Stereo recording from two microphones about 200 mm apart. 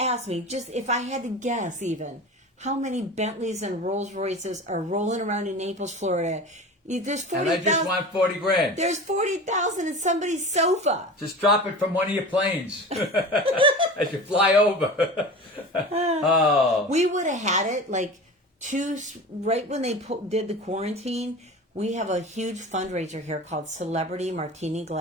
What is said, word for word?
ask me, just if I had to guess even, how many Bentleys and Rolls Royces are rolling around in Naples, Florida? There's forty, and I just want forty grand. There's forty thousand in somebody's sofa. Just drop it from one of your planes as you fly over. Oh. We would have had it like two, right when they put, did the quarantine, we have a huge fundraiser here called Celebrity Martini Glass.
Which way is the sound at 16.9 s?
35° right (ahead or behind).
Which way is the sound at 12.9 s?
30° right (ahead or behind).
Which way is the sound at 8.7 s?
35° right (ahead or behind).